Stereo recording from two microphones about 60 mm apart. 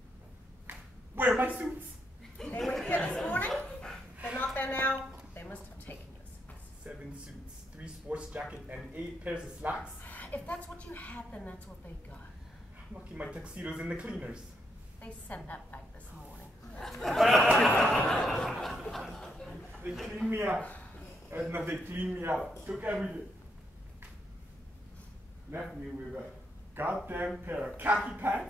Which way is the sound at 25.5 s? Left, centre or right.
Right.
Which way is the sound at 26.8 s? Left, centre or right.
Right.